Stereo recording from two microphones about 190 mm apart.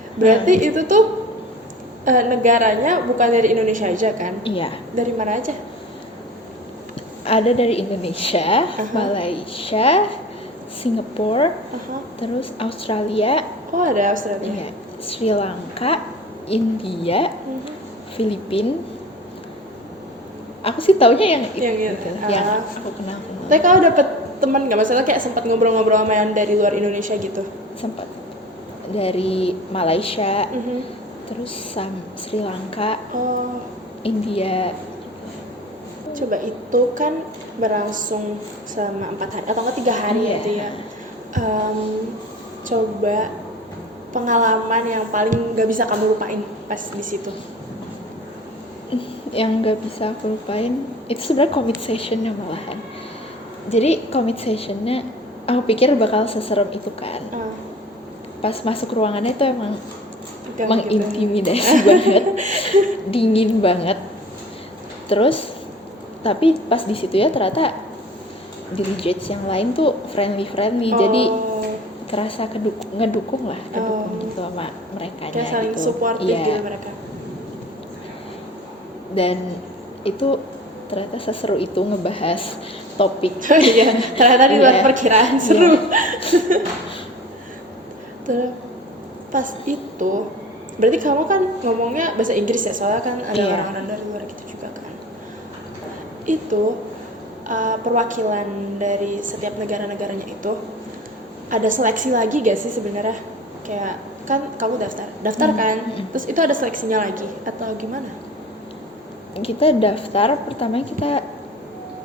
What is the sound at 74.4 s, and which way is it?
A woman's voice, 30° left (ahead or behind).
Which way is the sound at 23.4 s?
45° right (ahead or behind).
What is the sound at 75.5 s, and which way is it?
A woman's voice, 45° right (ahead or behind).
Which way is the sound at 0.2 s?
40° right (ahead or behind).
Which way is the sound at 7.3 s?
30° left (ahead or behind).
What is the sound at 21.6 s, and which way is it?
A woman's voice, 45° right (ahead or behind).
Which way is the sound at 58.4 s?
30° left (ahead or behind).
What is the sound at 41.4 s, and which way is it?
A woman's voice, 40° right (ahead or behind).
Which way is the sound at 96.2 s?
45° right (ahead or behind).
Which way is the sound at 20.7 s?
30° left (ahead or behind).